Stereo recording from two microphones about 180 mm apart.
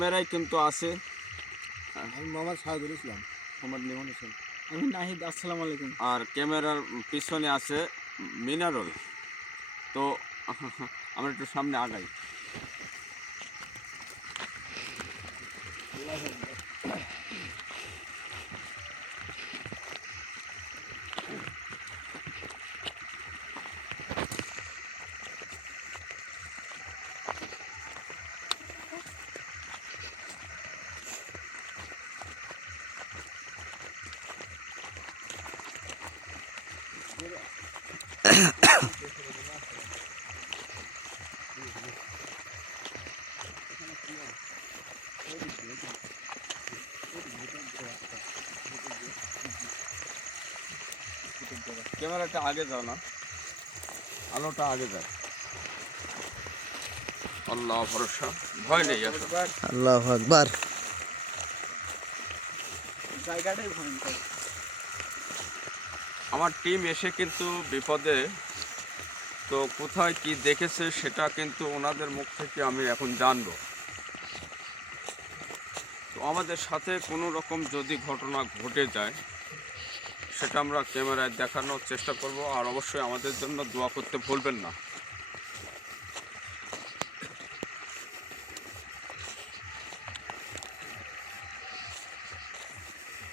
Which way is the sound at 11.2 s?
5° right (ahead or behind).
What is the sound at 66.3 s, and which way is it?
Speech, centre (ahead or behind).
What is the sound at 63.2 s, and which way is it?
Speech, 10° left (ahead or behind).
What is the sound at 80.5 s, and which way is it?
Speech, 5° left (ahead or behind).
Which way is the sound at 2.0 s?
10° left (ahead or behind).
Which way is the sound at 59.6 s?
15° right (ahead or behind).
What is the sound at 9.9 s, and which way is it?
Frog, centre (ahead or behind).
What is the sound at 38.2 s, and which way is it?
Throat clearing, 10° right (ahead or behind).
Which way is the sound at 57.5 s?
20° left (ahead or behind).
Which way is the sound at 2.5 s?
20° left (ahead or behind).